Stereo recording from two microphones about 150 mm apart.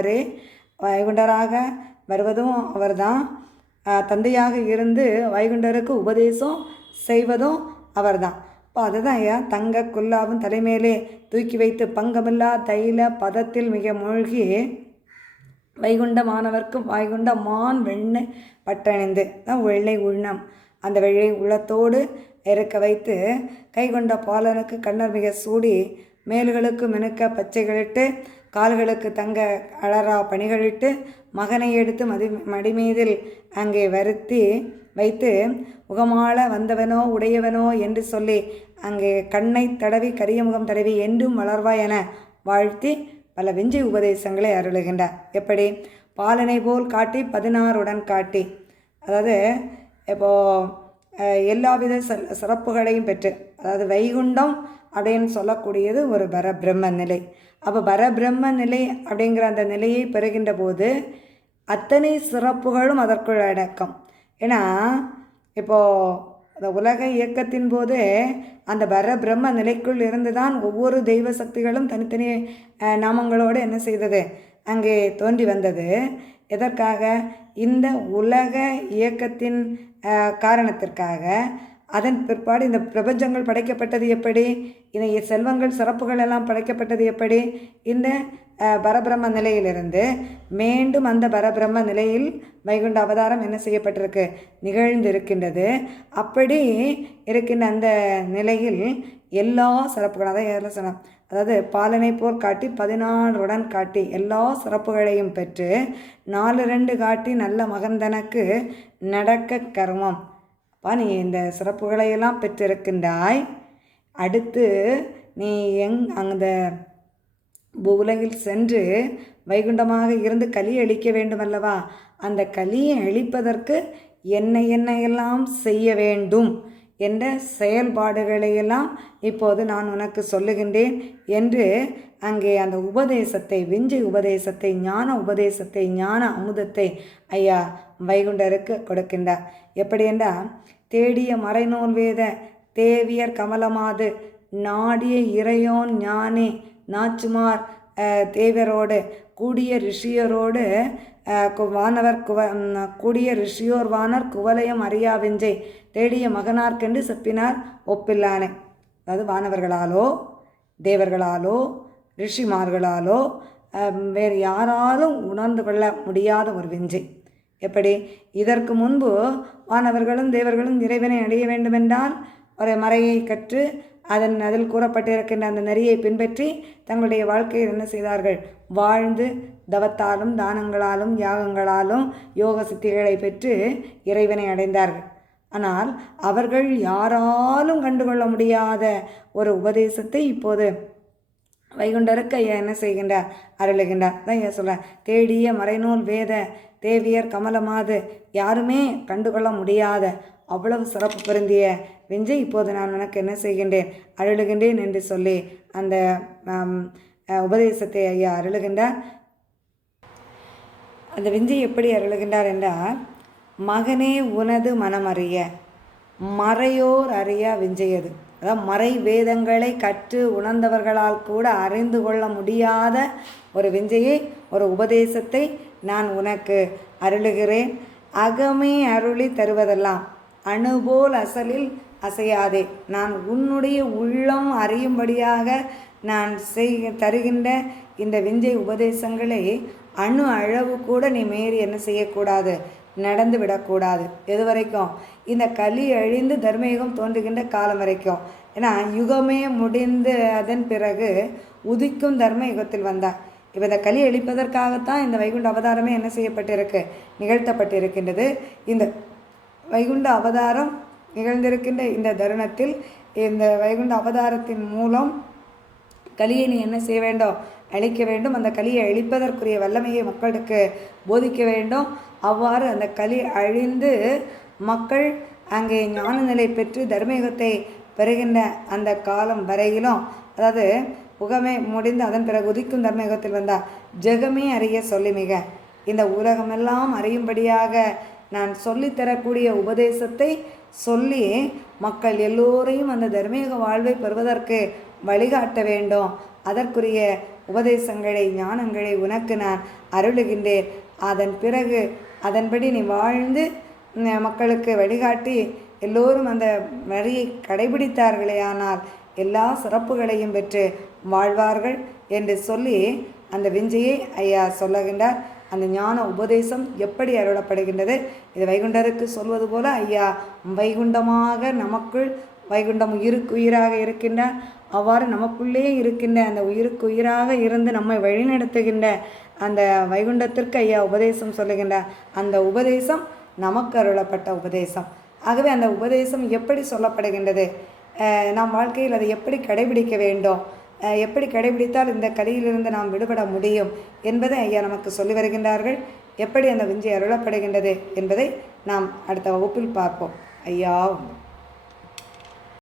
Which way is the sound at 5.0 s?
5° right (ahead or behind).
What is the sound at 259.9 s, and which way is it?
A woman's voice, centre (ahead or behind).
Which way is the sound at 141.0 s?
Centre (ahead or behind).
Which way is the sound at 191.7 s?
Centre (ahead or behind).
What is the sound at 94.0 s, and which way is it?
A woman's voice, centre (ahead or behind).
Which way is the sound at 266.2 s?
Centre (ahead or behind).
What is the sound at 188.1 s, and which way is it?
A man's voice, 5° right (ahead or behind).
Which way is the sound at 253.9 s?
5° left (ahead or behind).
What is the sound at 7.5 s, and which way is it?
Speech, centre (ahead or behind).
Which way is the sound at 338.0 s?
5° left (ahead or behind).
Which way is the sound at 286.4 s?
Centre (ahead or behind).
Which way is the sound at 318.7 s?
5° right (ahead or behind).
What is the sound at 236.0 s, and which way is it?
A woman's voice, 5° left (ahead or behind).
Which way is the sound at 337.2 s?
70° left (ahead or behind).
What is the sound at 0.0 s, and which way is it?
Speech, centre (ahead or behind).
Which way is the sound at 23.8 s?
5° left (ahead or behind).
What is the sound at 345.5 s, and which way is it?
A woman's voice, centre (ahead or behind).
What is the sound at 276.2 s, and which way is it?
A woman's voice, centre (ahead or behind).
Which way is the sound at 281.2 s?
Centre (ahead or behind).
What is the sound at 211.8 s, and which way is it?
Speech, centre (ahead or behind).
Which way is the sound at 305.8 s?
Centre (ahead or behind).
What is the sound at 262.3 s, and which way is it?
A woman's voice, 5° left (ahead or behind).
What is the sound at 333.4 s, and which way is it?
A woman's voice, 5° left (ahead or behind).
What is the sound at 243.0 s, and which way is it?
A woman's voice, centre (ahead or behind).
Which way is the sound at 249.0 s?
5° left (ahead or behind).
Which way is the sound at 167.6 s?
Centre (ahead or behind).